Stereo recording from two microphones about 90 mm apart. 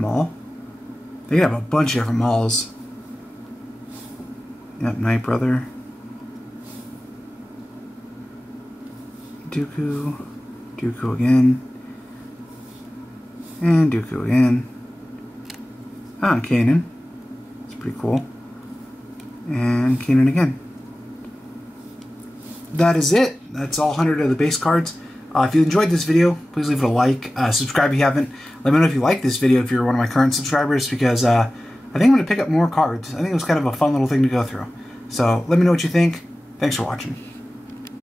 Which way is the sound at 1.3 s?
5° left (ahead or behind).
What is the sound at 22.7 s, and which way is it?
Speech, 5° left (ahead or behind).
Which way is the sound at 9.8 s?
15° left (ahead or behind).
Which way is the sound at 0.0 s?
10° left (ahead or behind).